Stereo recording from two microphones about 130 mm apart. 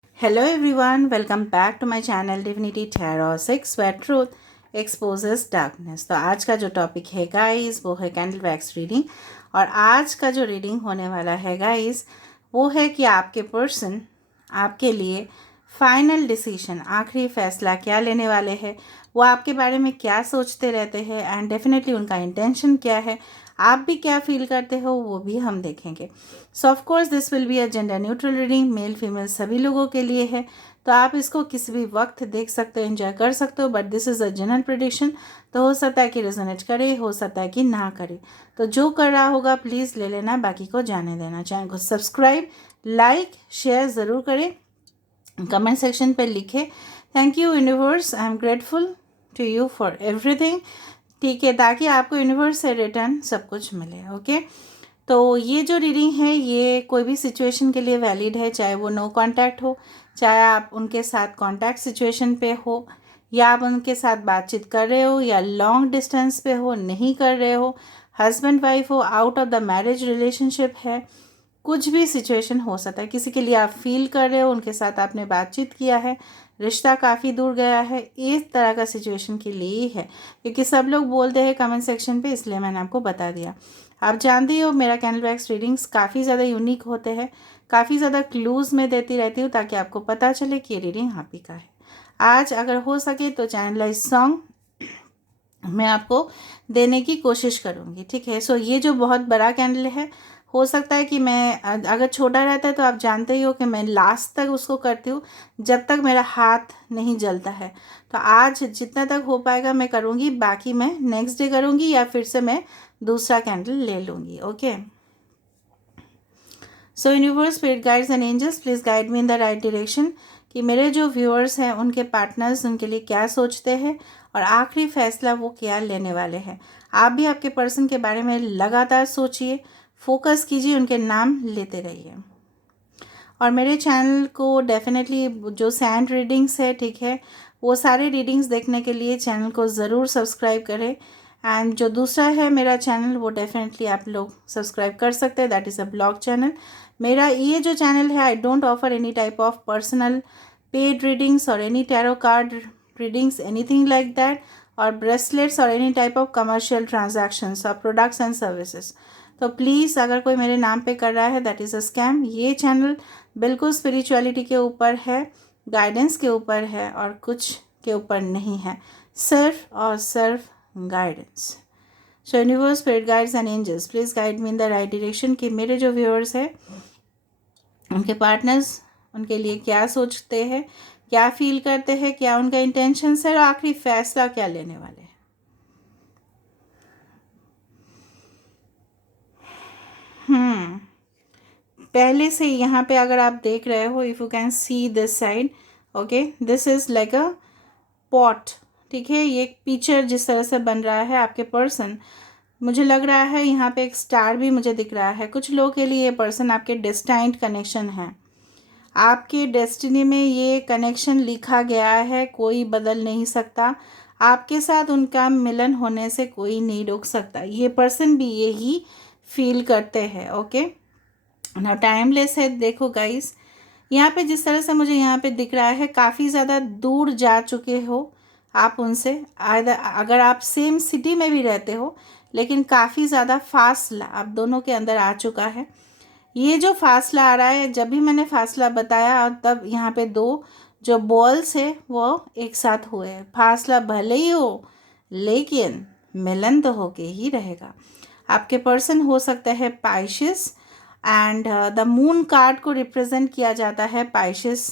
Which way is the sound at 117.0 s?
50° left (ahead or behind).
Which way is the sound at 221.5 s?
55° left (ahead or behind).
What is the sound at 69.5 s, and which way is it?
Speech, 35° left (ahead or behind).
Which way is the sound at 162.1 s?
35° left (ahead or behind).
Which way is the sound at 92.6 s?
35° left (ahead or behind).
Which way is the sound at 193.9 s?
65° left (ahead or behind).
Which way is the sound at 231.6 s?
35° left (ahead or behind).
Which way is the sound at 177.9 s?
45° left (ahead or behind).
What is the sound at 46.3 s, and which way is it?
Speech, 30° left (ahead or behind).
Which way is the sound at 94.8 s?
35° left (ahead or behind).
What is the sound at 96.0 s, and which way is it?
Speech, 45° left (ahead or behind).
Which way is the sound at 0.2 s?
30° left (ahead or behind).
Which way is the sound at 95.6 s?
30° left (ahead or behind).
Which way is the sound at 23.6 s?
30° left (ahead or behind).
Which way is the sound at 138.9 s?
35° left (ahead or behind).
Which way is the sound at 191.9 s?
50° left (ahead or behind).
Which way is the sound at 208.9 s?
40° left (ahead or behind).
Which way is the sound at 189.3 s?
45° left (ahead or behind).